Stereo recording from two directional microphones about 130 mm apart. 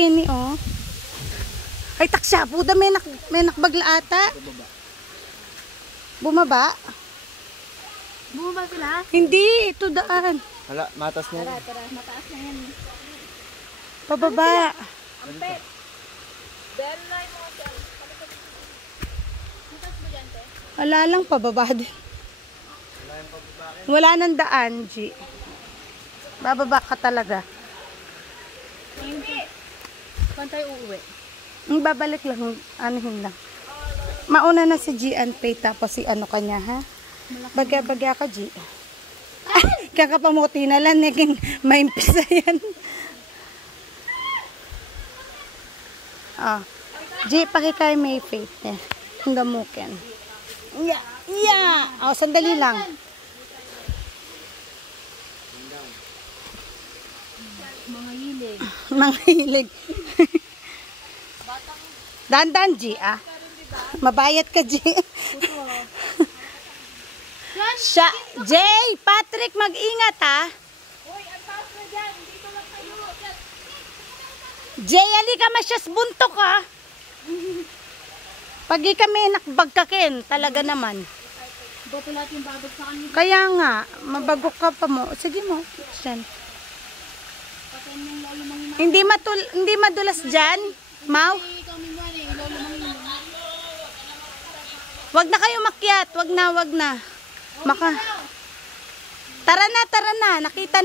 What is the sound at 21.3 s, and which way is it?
Speech, 50° right (ahead or behind).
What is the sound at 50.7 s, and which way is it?
A child's voice, 35° right (ahead or behind).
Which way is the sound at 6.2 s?
30° right (ahead or behind).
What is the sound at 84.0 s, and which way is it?
Speech, 5° right (ahead or behind).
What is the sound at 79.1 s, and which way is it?
A woman's voice, 20° right (ahead or behind).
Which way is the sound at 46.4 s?
5° right (ahead or behind).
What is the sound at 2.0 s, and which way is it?
Speech, 15° right (ahead or behind).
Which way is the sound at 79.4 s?
10° right (ahead or behind).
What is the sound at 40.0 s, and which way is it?
Speech, 90° right.